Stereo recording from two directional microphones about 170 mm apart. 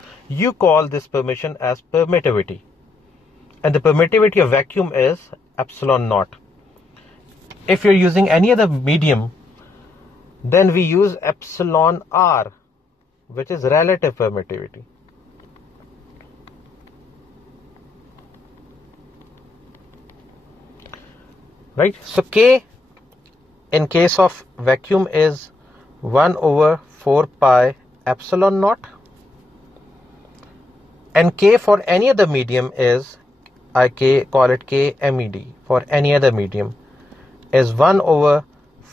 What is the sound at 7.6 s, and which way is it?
Speech, centre (ahead or behind).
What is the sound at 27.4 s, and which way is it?
Speech, 5° left (ahead or behind).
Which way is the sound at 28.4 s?
5° left (ahead or behind).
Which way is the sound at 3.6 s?
10° left (ahead or behind).